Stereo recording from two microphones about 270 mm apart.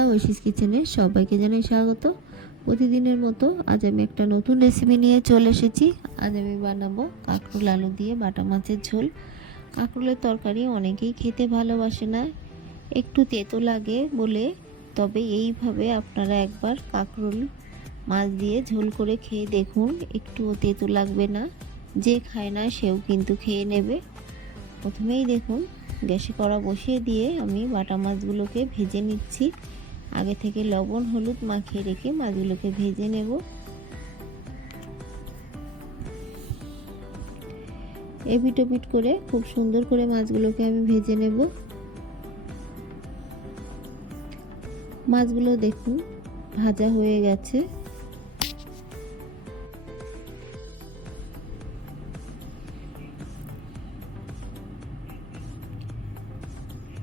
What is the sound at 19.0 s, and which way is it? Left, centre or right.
Speech, right.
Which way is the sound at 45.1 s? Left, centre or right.
Right.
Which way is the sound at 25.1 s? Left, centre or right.
Right.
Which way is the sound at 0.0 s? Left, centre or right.
Right.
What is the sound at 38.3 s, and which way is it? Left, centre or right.
A woman's voice, right.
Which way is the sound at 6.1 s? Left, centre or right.
Right.